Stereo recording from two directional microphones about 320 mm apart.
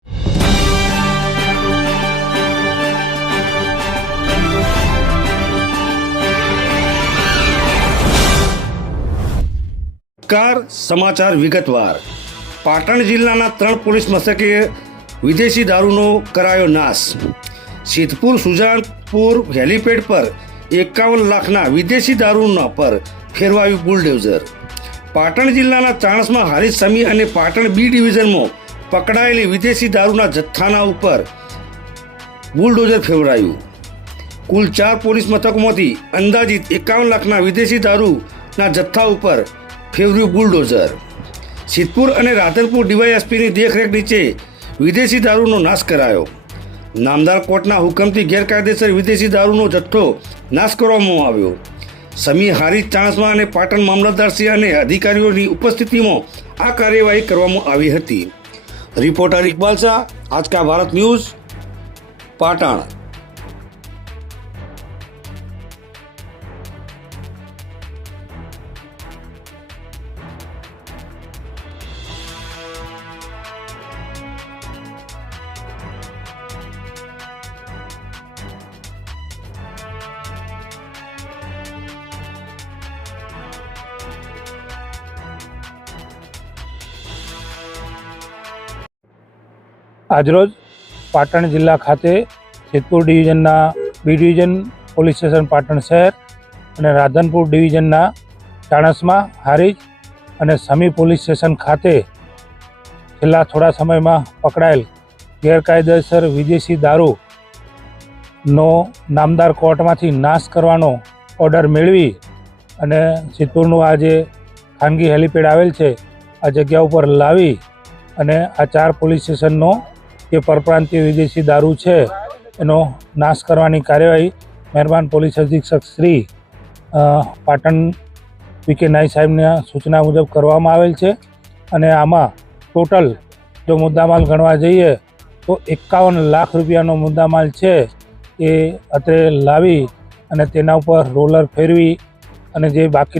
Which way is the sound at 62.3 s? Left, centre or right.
Centre.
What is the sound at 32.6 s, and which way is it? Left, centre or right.
A man's voice, right.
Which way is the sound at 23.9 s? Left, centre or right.
Right.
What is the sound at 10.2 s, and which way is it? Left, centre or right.
Speech, right.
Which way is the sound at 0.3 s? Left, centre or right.
Centre.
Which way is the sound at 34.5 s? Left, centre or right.
Right.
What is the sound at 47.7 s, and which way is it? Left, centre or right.
Speech, right.